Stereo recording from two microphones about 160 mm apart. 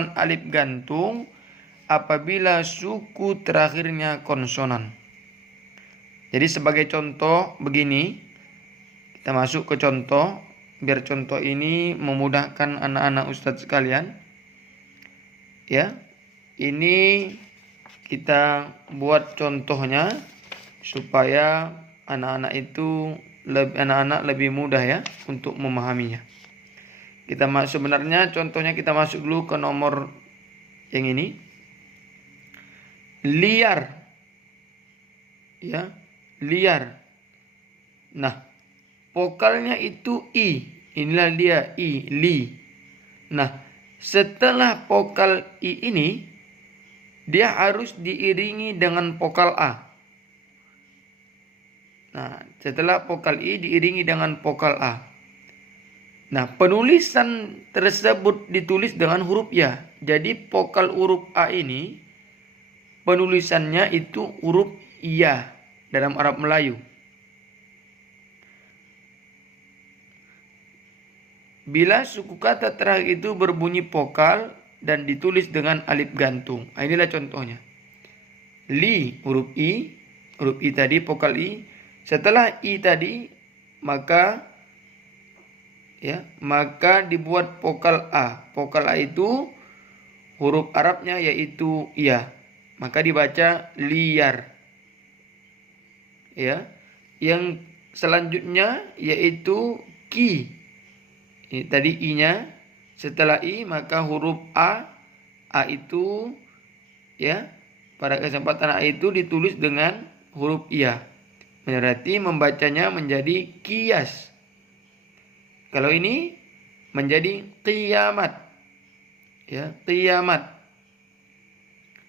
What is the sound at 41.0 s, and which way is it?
A man's voice, 15° right (ahead or behind).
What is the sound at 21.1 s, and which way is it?
Speech, 15° right (ahead or behind).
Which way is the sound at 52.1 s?
15° right (ahead or behind).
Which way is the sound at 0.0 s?
15° right (ahead or behind).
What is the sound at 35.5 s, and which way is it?
Speech, 15° right (ahead or behind).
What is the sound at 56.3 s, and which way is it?
A man's voice, 15° right (ahead or behind).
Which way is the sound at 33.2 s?
15° right (ahead or behind).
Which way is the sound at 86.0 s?
15° right (ahead or behind).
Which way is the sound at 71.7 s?
15° right (ahead or behind).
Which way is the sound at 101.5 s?
15° right (ahead or behind).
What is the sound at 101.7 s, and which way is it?
A man's voice, 15° right (ahead or behind).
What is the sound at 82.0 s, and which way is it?
Speech, 15° right (ahead or behind).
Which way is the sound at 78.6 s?
15° right (ahead or behind).